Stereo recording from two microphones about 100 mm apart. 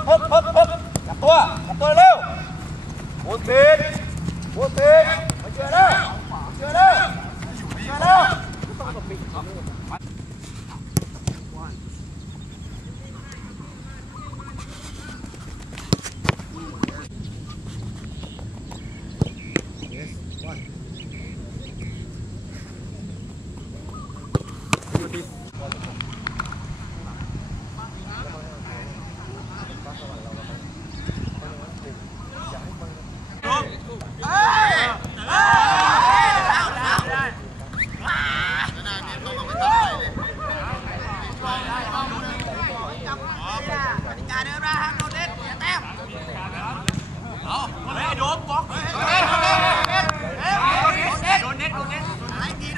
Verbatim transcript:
ฮึบฮึบฮึบจับตัวจับตัวเร็วหมุนปีกหมุนปีกมาเจอแล้วเจอแล้วเจอแล้วโดนบล็อก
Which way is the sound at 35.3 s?
10° right (ahead or behind).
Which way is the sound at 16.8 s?
50° right (ahead or behind).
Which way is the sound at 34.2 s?
15° right (ahead or behind).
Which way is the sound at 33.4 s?
5° left (ahead or behind).